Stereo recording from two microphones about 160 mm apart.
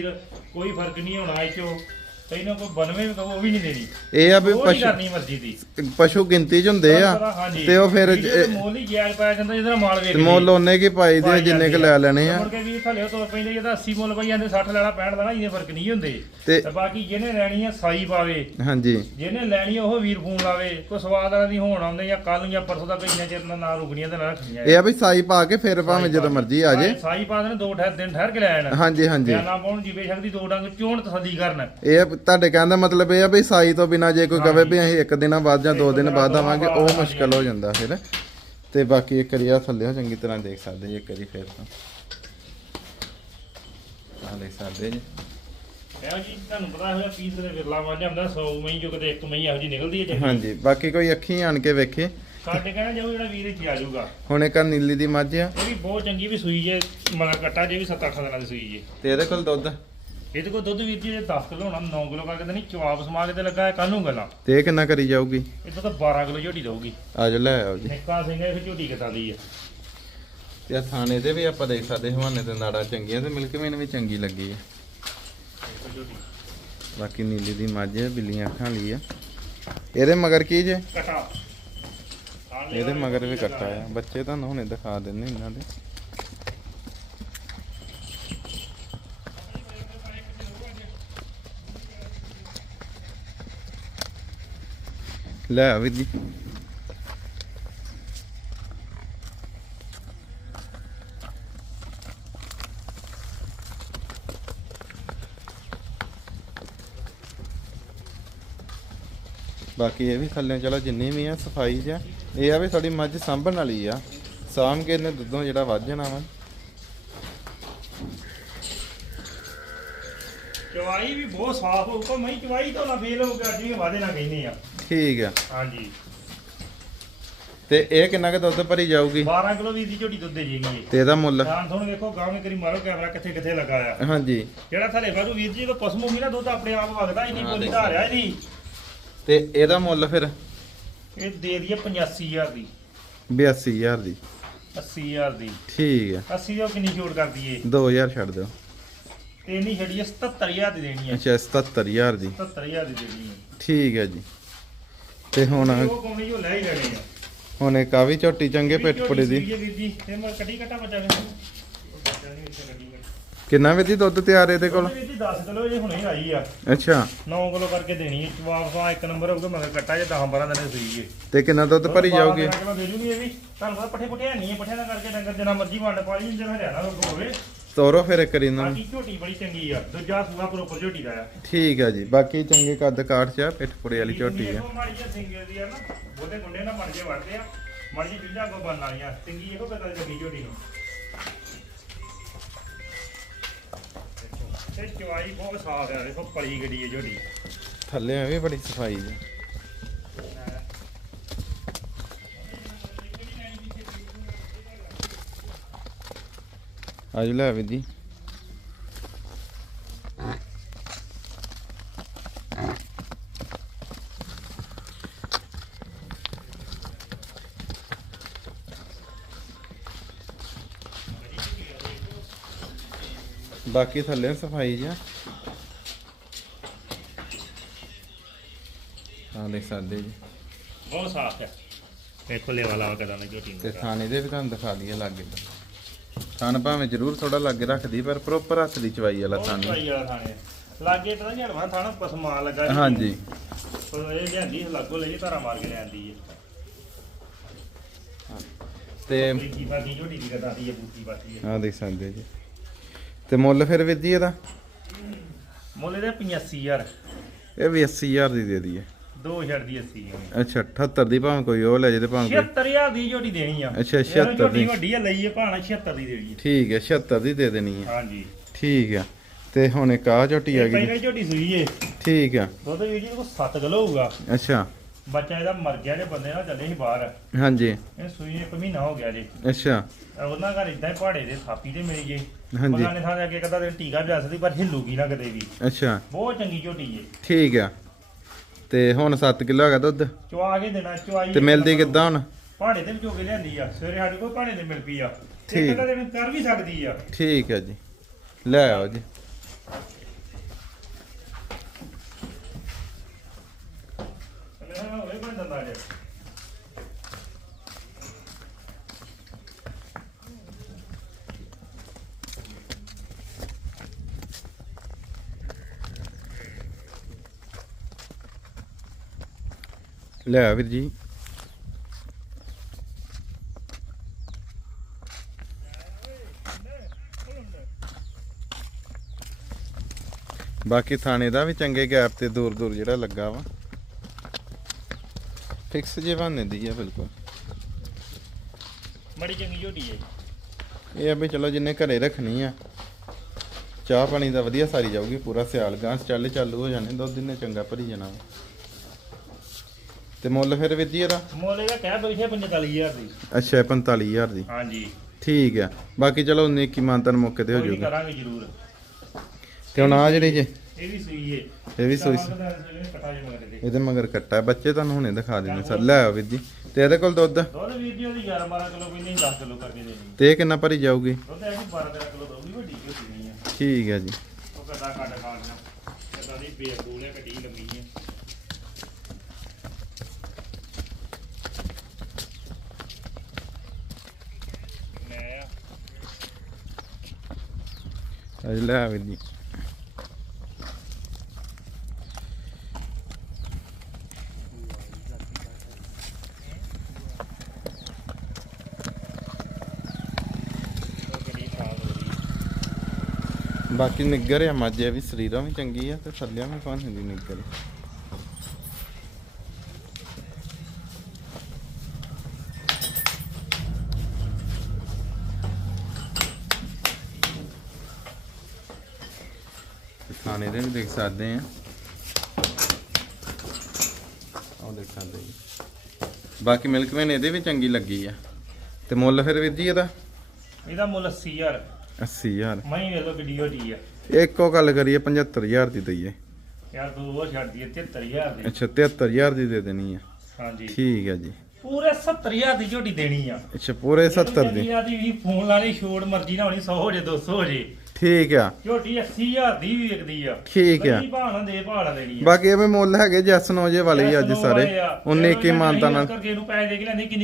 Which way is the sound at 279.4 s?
10° right (ahead or behind).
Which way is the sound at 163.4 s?
Centre (ahead or behind).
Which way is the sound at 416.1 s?
15° right (ahead or behind).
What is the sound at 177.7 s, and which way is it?
A man's voice, 15° right (ahead or behind).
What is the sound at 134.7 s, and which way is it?
Speech, 75° right (ahead or behind).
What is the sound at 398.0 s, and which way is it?
Horse, 15° right (ahead or behind).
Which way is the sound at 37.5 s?
20° right (ahead or behind).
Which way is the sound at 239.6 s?
30° right (ahead or behind).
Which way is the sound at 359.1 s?
25° left (ahead or behind).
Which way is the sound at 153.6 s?
15° right (ahead or behind).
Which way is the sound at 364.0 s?
20° right (ahead or behind).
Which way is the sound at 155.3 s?
20° right (ahead or behind).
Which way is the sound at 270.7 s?
90° right.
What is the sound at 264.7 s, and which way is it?
A man's voice, 55° right (ahead or behind).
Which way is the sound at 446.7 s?
Centre (ahead or behind).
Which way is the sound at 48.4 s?
45° left (ahead or behind).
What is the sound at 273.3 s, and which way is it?
Speech, 35° right (ahead or behind).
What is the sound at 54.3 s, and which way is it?
Speech, 20° right (ahead or behind).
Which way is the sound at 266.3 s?
5° right (ahead or behind).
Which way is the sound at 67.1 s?
20° right (ahead or behind).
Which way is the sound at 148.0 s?
5° right (ahead or behind).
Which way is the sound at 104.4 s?
15° right (ahead or behind).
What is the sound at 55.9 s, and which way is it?
Speech, 45° right (ahead or behind).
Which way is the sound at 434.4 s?
15° right (ahead or behind).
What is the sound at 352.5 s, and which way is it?
Speech, 55° right (ahead or behind).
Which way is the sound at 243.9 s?
40° right (ahead or behind).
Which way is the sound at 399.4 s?
65° right (ahead or behind).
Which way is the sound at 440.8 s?
10° right (ahead or behind).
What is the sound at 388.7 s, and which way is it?
Speech, 5° right (ahead or behind).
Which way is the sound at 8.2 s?
20° right (ahead or behind).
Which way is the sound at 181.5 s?
15° right (ahead or behind).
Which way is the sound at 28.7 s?
25° right (ahead or behind).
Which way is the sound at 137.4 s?
Centre (ahead or behind).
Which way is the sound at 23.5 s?
Centre (ahead or behind).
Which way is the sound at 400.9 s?
90° right.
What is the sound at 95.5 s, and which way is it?
Speech, 10° right (ahead or behind).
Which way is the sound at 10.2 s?
15° right (ahead or behind).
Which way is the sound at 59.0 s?
15° right (ahead or behind).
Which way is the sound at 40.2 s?
10° right (ahead or behind).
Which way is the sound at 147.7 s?
15° right (ahead or behind).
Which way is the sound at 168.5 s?
40° left (ahead or behind).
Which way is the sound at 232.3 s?
80° right.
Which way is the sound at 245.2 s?
15° right (ahead or behind).